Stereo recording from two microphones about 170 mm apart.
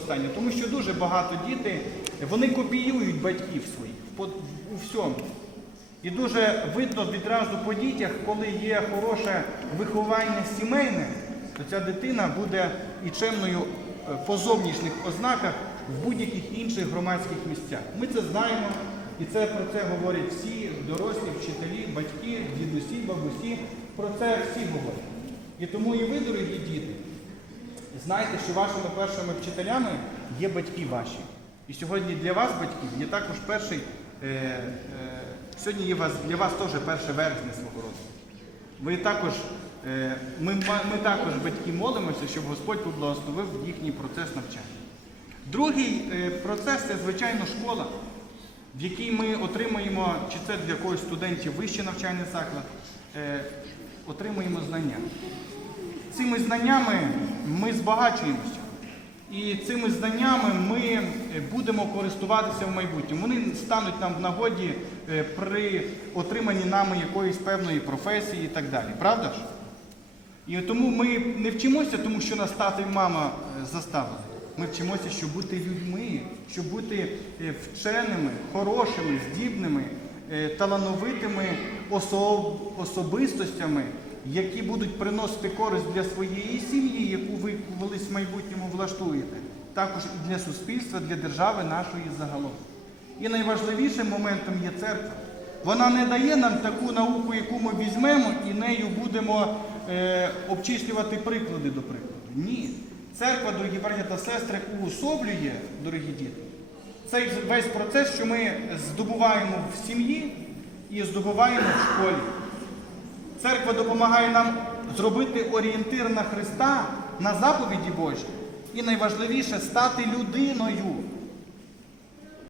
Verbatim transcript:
Тому що дуже багато дітей, вони копіюють батьків своїх у всьому. І дуже видно відразу по дітях, коли є хороше виховання сімейне, то ця дитина буде і чемною по зовнішніх ознаках в будь-яких інших громадських місцях. Ми це знаємо, і це, про це говорять всі дорослі, вчителі, батьки, дідусі, бабусі. Про це всі говорять. І тому і ви, дорогі діти, знайте, що вашими першими вчителями є батьки ваші. І сьогодні для вас, батьків, є також перший, е, е, сьогодні є вас, для вас теж перше вересня свого роду. Ви також, е, ми, ми також, батьки, молимося, щоб Господь поблагословив їхній процес навчання. Другий е, процес – це, звичайно, школа, в якій ми отримуємо, чи це для когось студентів вищий навчальний заклад, е, отримуємо знання. Цими знаннями ми збагачуємося. І цими знаннями ми будемо користуватися в майбутньому. Вони стануть нам в нагоді при отриманні нами якоїсь певної професії і так далі. Правда ж? І тому ми не вчимося, тому що нас тато і мама заставили. Ми вчимося, щоб бути людьми, щоб бути вченими, хорошими, здібними, талановитими особ... особистостями, які будуть приносити користь для своєї сім'ї, яку ви колись в майбутньому влаштуєте, також і для суспільства, для держави нашої загалом. І найважливішим моментом є церква. Вона не дає нам таку науку, яку ми візьмемо і нею будемо е, обчислювати приклади до прикладу. Ні. Церква, дорогі браті та сестри, уособлює, дорогі діти, цей весь процес, що ми здобуваємо в сім'ї і здобуваємо в школі. Церква допомагає нам зробити орієнтир на Христа, на заповіді Божі. І найважливіше – стати людиною.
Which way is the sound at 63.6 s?
25° left (ahead or behind).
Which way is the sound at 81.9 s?
15° left (ahead or behind).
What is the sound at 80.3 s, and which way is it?
A man's voice, 15° left (ahead or behind).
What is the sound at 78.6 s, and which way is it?
A man's voice, 15° left (ahead or behind).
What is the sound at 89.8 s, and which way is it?
A man's voice, 15° left (ahead or behind).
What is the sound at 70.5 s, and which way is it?
A man's voice, 35° left (ahead or behind).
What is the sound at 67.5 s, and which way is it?
A man's voice, 30° left (ahead or behind).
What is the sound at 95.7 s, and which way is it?
A man's voice, 25° left (ahead or behind).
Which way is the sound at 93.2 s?
10° left (ahead or behind).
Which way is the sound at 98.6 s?
30° left (ahead or behind).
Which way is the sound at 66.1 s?
20° left (ahead or behind).